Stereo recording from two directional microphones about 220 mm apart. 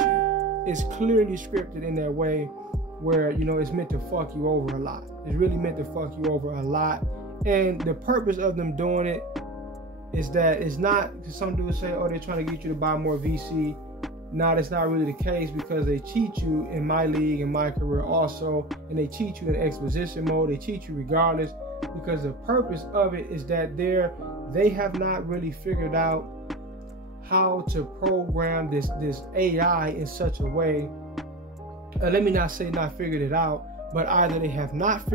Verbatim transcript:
it's clearly scripted in that way where, you know, it's meant to fuck you over a lot. It's really meant to fuck you over a lot. And the purpose of them doing it is that it's not, because some dudes say, oh, they're trying to get you to buy more V C. No, that's not really the case, because they cheat you in my league, in my career also, and they cheat you in exposition mode. They cheat you regardless, because the purpose of it is that they're, they have not really figured out how to program this, this A I in such a way. Uh, let me not say not figured it out, but either they have not figured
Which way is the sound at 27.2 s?
40° right (ahead or behind).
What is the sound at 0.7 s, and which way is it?
Speech, 35° right (ahead or behind).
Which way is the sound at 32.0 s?
40° right (ahead or behind).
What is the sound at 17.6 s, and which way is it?
Speech, 40° right (ahead or behind).